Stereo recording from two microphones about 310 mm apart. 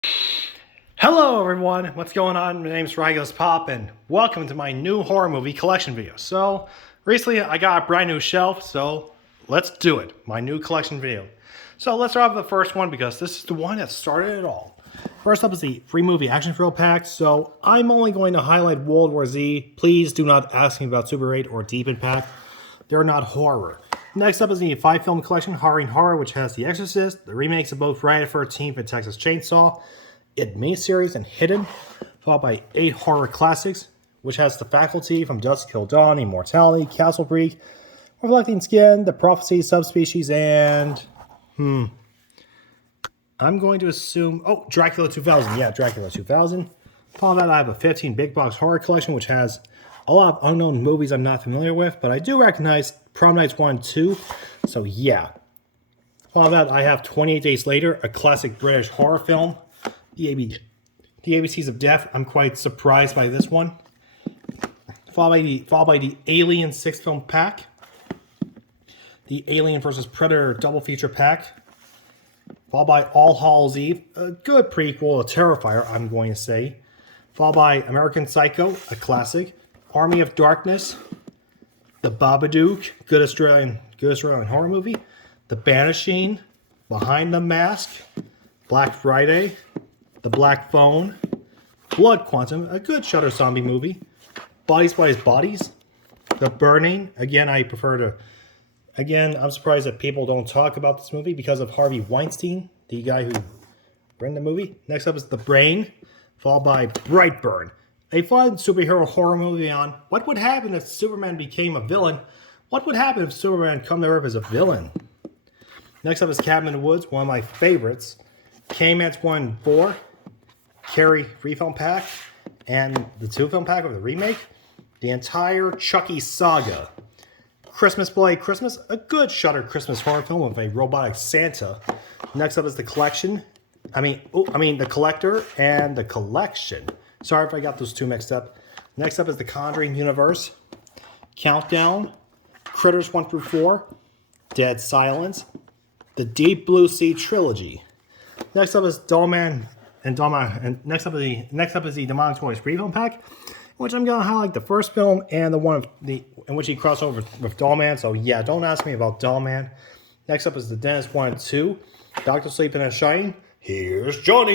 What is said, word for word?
Hello everyone, what's going on? My name's Rygo's Pop and welcome to my new horror movie collection video. So, recently I got a brand new shelf, so let's do it. My new collection video. So let's start off with the first one because this is the one that started it all. First up is the free movie action thrill pack. So I'm only going to highlight World War Z. Please do not ask me about Super eight or Deep Impact. They're not horror. Next up is the five film collection Halloween Horror, which has The Exorcist, the remakes of both Friday the thirteenth and Texas Chainsaw, It miniseries and Hidden, followed by eight horror classics, which has The Faculty, From Dusk Till Dawn, Immortality, Castle Creek, Reflecting Skin, The Prophecy, Subspecies, and hmm, I'm going to assume oh Dracula two thousand. Yeah, Dracula two thousand. Following that, I have a fifteen big box horror collection, which has a lot of unknown movies I'm not familiar with, but I do recognize Prom Nights one and two. So yeah. Following that, I have twenty-eight Days Later, a classic British horror film. The A B, the A B Cs of Death. I'm quite surprised by this one. Followed by the followed by the Alien six film pack. The Alien versus Predator double feature pack. Followed by All Hallows Eve, a good prequel, a Terrifier, I'm going to say. Followed by American Psycho, a classic. Army of Darkness. The Babadook, good Australian, good Australian horror movie. The Banishing. Behind the Mask. Black Friday. The Black Phone, Blood Quantum, a good Shudder zombie movie, Bodies, Bodies, Bodies, The Burning. Again, I prefer to, again, I'm surprised that people don't talk about this movie because of Harvey Weinstein, the guy who ran the movie. Next up is The Brain, followed by Brightburn, a fun superhero horror movie on what would happen if Superman became a villain. What would happen if Superman come to Earth as a villain? Next up is Cabin in the Woods, one of my favorites. K-Mans one and four. Carrie three film pack, and the two film pack of the remake, the entire Chucky saga. Christmas Play Christmas, a good Shudder Christmas horror film with a robotic Santa. Next up is the collection, I mean, oh, I mean the collector and the collection. Sorry if I got those two mixed up. Next up is the Conjuring universe, Countdown, Critters one through four, Dead Silence, the Deep Blue Sea trilogy. Next up is Dollman. And, Doma, and next up is the next up is the Demonic Toys free film pack, in which I'm gonna highlight the first film and the one of the in which he crossed over with Dollman. So yeah, don't ask me about Dollman. Next up is the Dennis one and two, Doctor Sleep and The Shining. Here's Johnny.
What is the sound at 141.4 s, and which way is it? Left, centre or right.
Speech, left.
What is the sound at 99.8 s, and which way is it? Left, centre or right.
Speech, left.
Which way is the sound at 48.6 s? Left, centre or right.
Left.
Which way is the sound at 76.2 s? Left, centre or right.
Centre.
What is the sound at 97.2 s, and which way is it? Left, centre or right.
Speech, left.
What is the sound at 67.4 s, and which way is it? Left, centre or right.
Speech, left.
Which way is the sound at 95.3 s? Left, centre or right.
Left.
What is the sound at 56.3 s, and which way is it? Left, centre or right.
A man's voice, left.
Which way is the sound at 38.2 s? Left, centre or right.
Left.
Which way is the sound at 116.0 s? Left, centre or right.
Centre.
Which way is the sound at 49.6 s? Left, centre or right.
Centre.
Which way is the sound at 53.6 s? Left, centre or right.
Left.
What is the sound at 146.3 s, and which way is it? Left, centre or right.
A man's voice, left.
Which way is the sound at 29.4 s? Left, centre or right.
Left.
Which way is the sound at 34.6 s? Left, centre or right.
Left.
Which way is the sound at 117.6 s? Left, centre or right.
Centre.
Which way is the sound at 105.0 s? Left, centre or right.
Centre.